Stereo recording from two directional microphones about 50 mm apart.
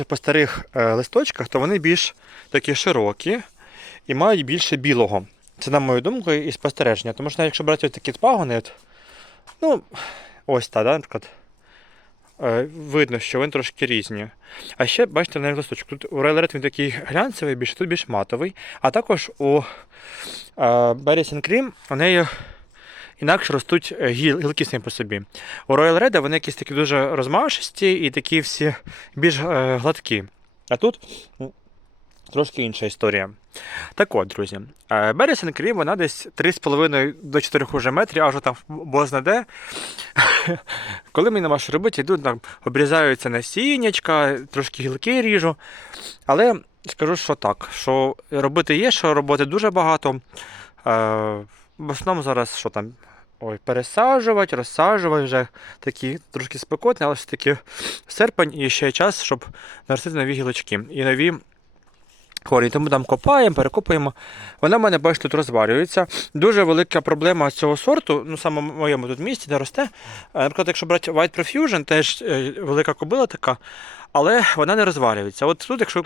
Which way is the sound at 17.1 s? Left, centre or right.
Centre.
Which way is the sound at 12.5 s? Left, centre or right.
Centre.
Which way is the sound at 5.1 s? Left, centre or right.
Right.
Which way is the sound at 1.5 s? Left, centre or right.
Right.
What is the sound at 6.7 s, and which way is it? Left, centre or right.
Speech, right.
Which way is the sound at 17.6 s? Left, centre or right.
Right.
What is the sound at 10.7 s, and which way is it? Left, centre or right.
Speech, right.